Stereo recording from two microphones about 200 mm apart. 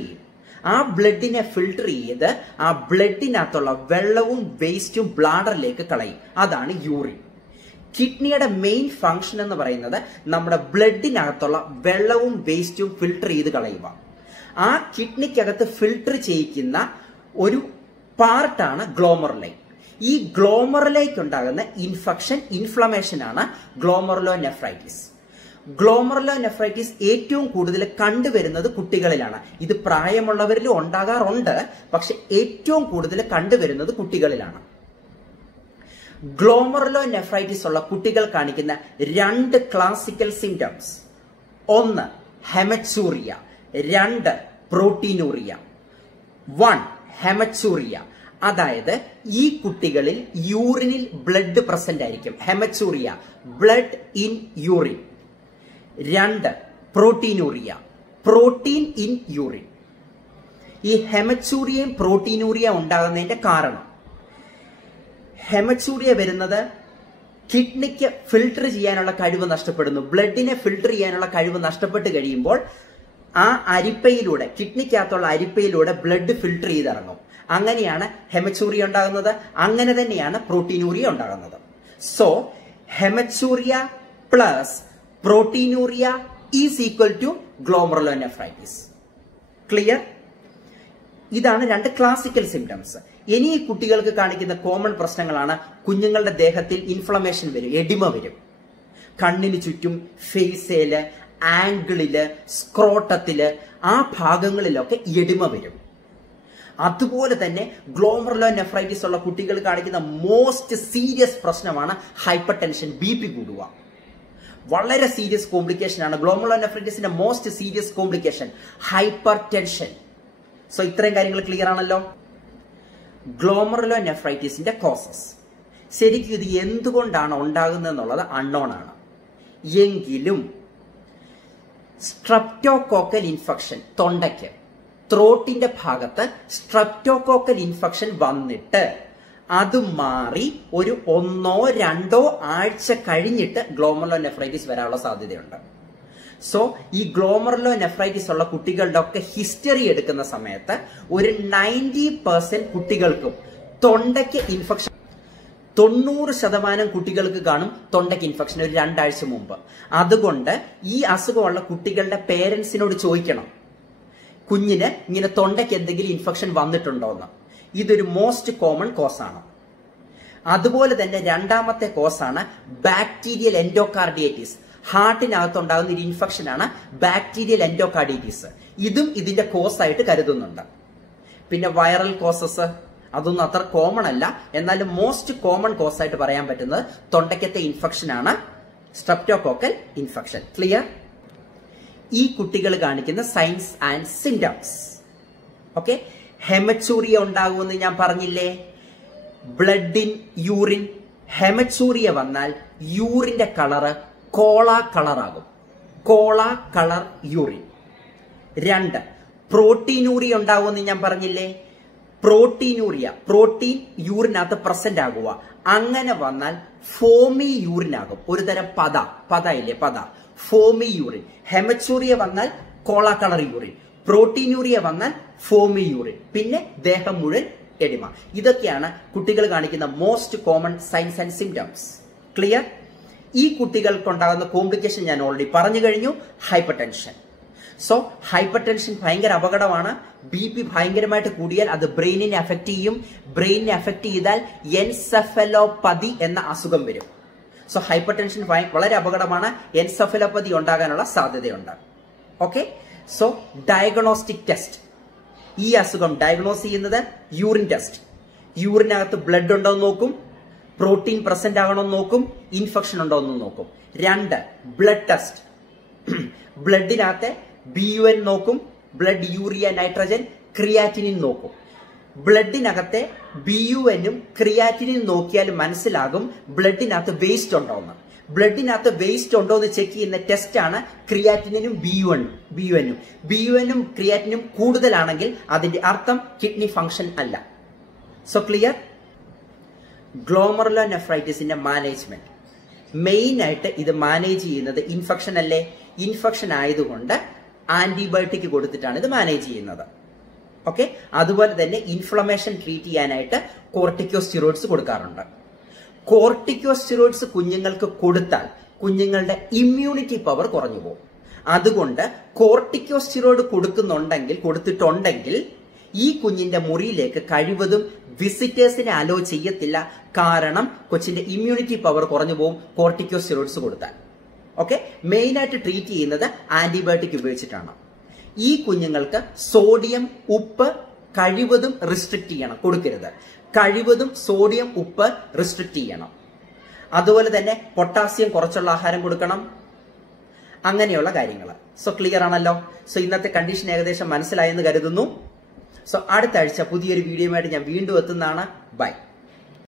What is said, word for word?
ആ ബ്ലഡിനെ ഫിൽട്ടർ ചെയ്ത് ആ ബ്ലഡിനകത്തുള്ള വെള്ളവും വേസ്റ്റും ബ്ലാഡറിലേക്ക് കളയും. അതാണ് യൂറിൻ. കിഡ്നിയുടെ മെയിൻ ഫംഗ്ഷൻ എന്ന് പറയുന്നത് നമ്മുടെ ബ്ലഡിനകത്തുള്ള വെള്ളവും വേസ്റ്റും ഫിൽട്ടർ ചെയ്ത് കളയുക. ആ കിഡ്നിക്കകത്ത് ഫിൽട്ടർ ചെയ്യിക്കുന്ന ഒരു പാർട്ടാണ് ഗ്ലോമറുലൈൻ. ഈ ഗ്ലോമറുലൈക്ക് ഉണ്ടാകുന്ന ഇൻഫെക്ഷൻ, ഇൻഫ്ലമേഷൻ ആണ് ഗ്ലോമറുലോനെഫ്രൈറ്റിസ്. ഗ്ലോമറുലോനെഫ്രൈറ്റിസ് ഏറ്റവും കൂടുതൽ കണ്ടുവരുന്നത് കുട്ടികളിലാണ്. ഇത് പ്രായമുള്ളവരിലും ഉണ്ടാകാറുണ്ട്, പക്ഷെ ഏറ്റവും കൂടുതൽ കണ്ടുവരുന്നത് കുട്ടികളിലാണ്. ഗ്ലോമറുലോനെഫ്രൈറ്റിസ് ഉള്ള കുട്ടികൾ കാണിക്കുന്ന രണ്ട് ക്ലാസിക്കൽ സിംറ്റംസ്: ഒന്ന് ഹെമറ്റൂറിയ, രണ്ട് പ്രോട്ടീനൂറിയ. വൺ ഹെമറ്റൂറിയ, അതായത് ഈ കുട്ടികളിൽ യൂറിനിൽ ബ്ലഡ് പ്രസന്റ് ആയിരിക്കും. Haematuria, blood in urine. രണ്ട് പ്രോട്ടീനൂറിയ, പ്രോട്ടീൻ ഇൻ യൂറിൻ. ഈ ഹെമറ്റൂറിയയും പ്രോട്ടീനൂറിയ ഉണ്ടാകുന്നതിന്റെ കാരണം, ഹെമറ്റൂറിയ വരുന്നത് കിഡ്നിക്ക് ഫിൽട്ടർ ചെയ്യാനുള്ള കഴിവ് നഷ്ടപ്പെടുന്നു. ബ്ലഡിനെ ഫിൽട്ടർ ചെയ്യാനുള്ള കഴിവ് നഷ്ടപ്പെട്ട് കഴിയുമ്പോൾ ആ അരിപ്പയിലൂടെ, കിഡ്നിക്കകത്തുള്ള അരിപ്പയിലൂടെ ബ്ലഡ് ഫിൽട്ടർ ചെയ്തിറങ്ങും. അങ്ങനെയാണ് ഹെമറ്റൂറിയ ഉണ്ടാകുന്നത്. അങ്ങനെ തന്നെയാണ് പ്രോട്ടീനൂറിയ ഉണ്ടാകുന്നത്. So haematuria plus proteinuria is equal to ഗ്ലോമറുലോനെഫ്രൈറ്റിസ്. Clear? ഇതാണ് രണ്ട് ക്ലാസിക്കൽ സിംറ്റംസ്. ഇനി ഈ കുട്ടികൾക്ക് കാണിക്കുന്ന കോമൺ പ്രശ്നങ്ങളാണ്: കുഞ്ഞുങ്ങളുടെ ദേഹത്തിൽ ഇൻഫ്ലമേഷൻ വരും, എഡിമ വരും, കണ്ണിന് ചുറ്റും, ഫേസില്, ആംഗിളില്, സ്ക്രോട്ടത്തില്, ആ ഭാഗങ്ങളിലൊക്കെ എഡിമ വരും. അതുപോലെ തന്നെ ഗ്ലോമറുലോനെഫ്രൈറ്റിസ് ഉള്ള കുട്ടികൾ കാണിക്കുന്ന മോസ്റ്റ് സീരിയസ് പ്രശ്നമാണ് ഹൈപ്പർ ടെൻഷൻ, ബി പി കൂടുക. വളരെ സീരിയസ് കോംപ്ലിക്കേഷൻ ആണ് ഗ്ലോമറുലോനെഫ്രൈറ്റിസിന്റെ most serious complication, hyper tension. So ഇത്രയും കാര്യങ്ങൾ ക്ലിയർ ആണല്ലോ. ഗ്ലോമറുലോനെഫ്രൈറ്റിസിന്റെ കോസസ്, ശരിക്കും ഇത് എന്തുകൊണ്ടാണ് ഉണ്ടാകുന്നത് എന്നുള്ളത് അൺനോൺ ആണ്. എങ്കിലും സ്ട്രെപ്റ്റോകോക്കൽ ഇൻഫെക്ഷൻ, തൊണ്ടയ്ക്ക്, ത്രോട്ടിന്റെ ഭാഗത്ത് സ്ട്രെപ്റ്റോകോക്കൽ ഇൻഫെക്ഷൻ വന്നിട്ട് അത് മാറി ഒരു ഒന്നോ രണ്ടോ ആഴ്ച കഴിഞ്ഞിട്ട് ഗ്ലോമറുലോനെഫ്രൈറ്റിസ് വരാനുള്ള സാധ്യതയുണ്ട്. സോ ഈ ഗ്ലോമറുലോനെഫ്രൈറ്റിസ് ഉള്ള കുട്ടികളുടെ ഒക്കെ ഹിസ്റ്ററി എടുക്കുന്ന സമയത്ത് ഒരു നയൻറ്റി പെർസെന്റ് കുട്ടികൾക്കും തൊണ്ടയ്ക്ക് ഇൻഫെക്ഷൻ, തൊണ്ണൂറ് ശതമാനം കുട്ടികൾക്ക് കാണും തൊണ്ടയ്ക്ക് ഇൻഫെക്ഷൻ ഒരു രണ്ടാഴ്ച മുമ്പ്. അതുകൊണ്ട് ഈ അസുഖമുള്ള കുട്ടികളുടെ പേരൻസിനോട് ചോദിക്കണം, കുഞ്ഞിന് ഇങ്ങനെ തൊണ്ടയ്ക്ക് എന്തെങ്കിലും ഇൻഫെക്ഷൻ വന്നിട്ടുണ്ടോ എന്ന്. ഇതൊരു മോസ്റ്റ് കോമൺ കോസ് ആണ്. അതുപോലെ തന്നെ രണ്ടാമത്തെ കോസാണ് ബാക്ടീരിയൽ എൻഡോകാർഡിയറ്റിസ്. ഹാർട്ടിനകത്തുണ്ടാകുന്ന ഒരു ഇൻഫെക്ഷൻ ആണ് ബാക്ടീരിയൽ എൻഡോകാർഡിയറ്റിസ്. ഇതും ഇതിന്റെ കോസ് ആയിട്ട് കരുതുന്നുണ്ട്. പിന്നെ വൈറൽ കോസസ്, അതൊന്നും അത്ര കോമൺ അല്ല, എന്നാലും മോസ്റ്റ് കോമൺ കോസ് ആയിട്ട് പറയാൻ പറ്റുന്നത് തൊണ്ടയ്ക്കത്തെ ഇൻഫെക്ഷൻ ആണ്, സ്ട്രെപ്റ്റോകോക്കൽ ഇൻഫെക്ഷൻ. ക്ലിയർ? ഈ കുട്ടികൾ കാണിക്കുന്ന signs and symptoms. Okay, haematuria ഉണ്ടാകുമെന്ന് ഞാൻ പറഞ്ഞില്ലേ? Blood in urine. ഹെമച്ചൂറിയ വന്നാൽ യൂറിന്റെ കളറ് കോള കളറാകും, കോള കളർ യൂറിൻ. രണ്ട്, പ്രോട്ടീനൂറിയ ഉണ്ടാകുമെന്ന് ഞാൻ പറഞ്ഞില്ലേ? പ്രോട്ടീനൂറിയ, പ്രോട്ടീൻ യൂറിനകത്ത് പ്രസന്റ് ആകുക. അങ്ങനെ വന്നാൽ ഫോമി യൂറിൻ ആകും, ഒരു തരം പത, പത ഇല്ലേ, പത, ഫോമി യൂറിൻ. ഹെമച്ചൂറിയ വന്നാൽ കോള കളർ യൂറിൻ, പ്രോട്ടീനൂറിയ വന്നാൽ ഫോമി യൂറിൻ, പിന്നെ ദേഹം മുഴുവൻ എഡിമ. ഇതൊക്കെയാണ് കുട്ടികൾ കാണിക്കുന്ന most common signs and symptoms. Clear? ഈ കുട്ടികൾക്കുണ്ടാകുന്ന കോംപ്ലിക്കേഷൻ ഞാൻ ഓൾറെഡി പറഞ്ഞു കഴിഞ്ഞു, hyper tension. So hyper tension ഭയങ്കര അപകടമാണ്. ബി പി ഭയങ്കരമായിട്ട് കൂടിയാൽ അത് ബ്രെയിനിനെ അഫക്ട് ചെയ്യും. ബ്രെയിനിനെ അഫക്ട് ചെയ്താൽ എൻസെഫലോപ്പതി എന്ന അസുഖം വരും. സോ ഹൈപ്പർ ടെൻഷൻ വളരെ അപകടമാണ്, എൻസെഫലോപ്പതി ഉണ്ടാകാനുള്ള സാധ്യതയുണ്ട്. Okay, so diagnostic test. ഈ അസുഖം ഡയഗ്നോസ് ചെയ്യുന്നത് യൂറിൻ ടെസ്റ്റ്. യൂറിനകത്ത് ബ്ലഡ് ഉണ്ടോ എന്ന് നോക്കും, പ്രോട്ടീൻ പ്രസന്റ് ആകണോ എന്ന് നോക്കും, ഇൻഫെക്ഷൻ ഉണ്ടോ എന്ന് നോക്കും. രണ്ട്, blood test. ബ്ലഡിനകത്തെ B U N നോക്കും, ബ്ലഡ് യൂറിയ നൈട്രജൻ, ക്രിയാറ്റിനിൻ നോക്കും. ബ്ലഡിനകത്തെ ബി യു എനും ക്രിയാറ്റിനിൻ നോക്കിയാൽ മനസ്സിലാകും ബ്ലഡിനകത്ത് വേസ്റ്റ് ഉണ്ടോ എന്ന്. ബ്ലഡിനകത്ത് വേസ്റ്റ് ഉണ്ടോ എന്ന് ചെക്ക് ചെയ്യുന്ന ടെസ്റ്റ് ആണ് ക്രിയാറ്റിനും B U എനും B U എനും B U എനും ക്രിയാറ്റിനും കൂടുതലാണെങ്കിൽ അതിന്റെ അർത്ഥം കിഡ്നി ഫംഗ്ഷൻ അല്ല. So clear? ഗ്ലോമറുലോനെഫ്രൈറ്റിസിന്റെ മാനേജ്മെന്റ് മെയിൻ ആയിട്ട് ഇത് മാനേജ് ചെയ്യുന്നത് ഇൻഫെക്ഷൻ അല്ലേ? ഇൻഫെക്ഷൻ ആയതുകൊണ്ട് ആന്റിബയോട്ടിക് കൊടുത്തിട്ടാണ് ഇത് മാനേജ് ചെയ്യുന്നത്. ഓക്കെ, അതുപോലെ തന്നെ ഇൻഫ്ലമേഷൻ ട്രീറ്റ് ചെയ്യാനായിട്ട് കോർട്ടിക്കോസ്റ്റിറോയിഡ്സ് കൊടുക്കാറുണ്ട്. കോർട്ടിക്കോസ്റ്റിറോയിഡ്സ് കുഞ്ഞുങ്ങൾക്ക് കൊടുത്താൽ കുഞ്ഞുങ്ങളുടെ ഇമ്മ്യൂണിറ്റി പവർ കുറഞ്ഞു പോകും. അതുകൊണ്ട് കോർട്ടിക്കോസ്റ്റിറോയിഡ് കൊടുക്കുന്നുണ്ടെങ്കിൽ കൊടുത്തിട്ടുണ്ടെങ്കിൽ ഈ കുഞ്ഞിന്റെ മുറിയിലേക്ക് കഴിവതും വിസിറ്റേഴ്സിനെ അലോ ചെയ്യത്തില്ല. കാരണം കൊച്ചിന്റെ ഇമ്മ്യൂണിറ്റി പവർ കുറഞ്ഞു പോകും കോർട്ടിക്കോസ്റ്റിറോയിഡ്സ് കൊടുത്താൽ. ഓക്കെ, മെയിൻ ആയിട്ട് ട്രീറ്റ് ചെയ്യുന്നത് ആന്റിബയോട്ടിക് ഉപയോഗിച്ചിട്ടാണ്. ഈ കുഞ്ഞുങ്ങൾക്ക് സോഡിയം, ഉപ്പ് കഴിവതും റിസ്ട്രിക്ട് ചെയ്യണം, കൊടുക്കരുത്. കഴിവതും സോഡിയം, ഉപ്പ് റിസ്ട്രിക്ട് ചെയ്യണം. അതുപോലെ തന്നെ പൊട്ടാസ്യം കുറച്ചുള്ള ആഹാരം കൊടുക്കണം, അങ്ങനെയുള്ള കാര്യങ്ങൾ. സോ ക്ലിയർ ആണല്ലോ? സോ ഇന്നത്തെ കണ്ടീഷൻ ഏകദേശം മനസ്സിലായെന്ന് കരുതുന്നു. സോ അടുത്ത ആഴ്ച പുതിയൊരു വീഡിയോയുമായിട്ട് ഞാൻ വീണ്ടും എത്തുന്നതാണ്. ബൈ.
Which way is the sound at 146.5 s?
15° left (ahead or behind).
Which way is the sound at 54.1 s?
15° left (ahead or behind).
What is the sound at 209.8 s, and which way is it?
A woman's voice, 15° left (ahead or behind).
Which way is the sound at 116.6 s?
15° left (ahead or behind).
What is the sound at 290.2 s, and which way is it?
Speech, 15° left (ahead or behind).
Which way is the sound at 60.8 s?
10° left (ahead or behind).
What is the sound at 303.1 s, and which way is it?
A man's voice, 15° left (ahead or behind).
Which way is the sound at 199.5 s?
15° left (ahead or behind).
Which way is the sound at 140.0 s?
15° left (ahead or behind).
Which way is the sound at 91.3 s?
15° left (ahead or behind).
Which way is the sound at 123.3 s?
15° left (ahead or behind).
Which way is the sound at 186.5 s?
15° left (ahead or behind).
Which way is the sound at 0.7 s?
15° left (ahead or behind).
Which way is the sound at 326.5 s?
15° left (ahead or behind).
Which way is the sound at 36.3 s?
15° left (ahead or behind).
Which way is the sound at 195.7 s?
15° left (ahead or behind).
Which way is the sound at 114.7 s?
15° left (ahead or behind).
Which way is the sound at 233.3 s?
15° left (ahead or behind).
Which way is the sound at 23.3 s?
15° left (ahead or behind).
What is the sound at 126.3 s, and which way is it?
Speech, 15° left (ahead or behind).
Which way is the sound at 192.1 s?
15° left (ahead or behind).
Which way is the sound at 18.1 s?
15° left (ahead or behind).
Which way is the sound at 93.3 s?
15° left (ahead or behind).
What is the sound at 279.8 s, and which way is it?
Speech, 15° left (ahead or behind).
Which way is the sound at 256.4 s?
15° left (ahead or behind).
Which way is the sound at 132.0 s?
10° left (ahead or behind).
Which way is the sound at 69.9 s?
15° left (ahead or behind).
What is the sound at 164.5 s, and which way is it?
Speech, 15° left (ahead or behind).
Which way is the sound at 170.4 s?
15° left (ahead or behind).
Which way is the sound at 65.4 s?
10° left (ahead or behind).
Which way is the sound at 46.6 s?
15° left (ahead or behind).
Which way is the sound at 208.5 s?
15° left (ahead or behind).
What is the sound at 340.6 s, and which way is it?
Speech, 15° left (ahead or behind).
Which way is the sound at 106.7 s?
15° left (ahead or behind).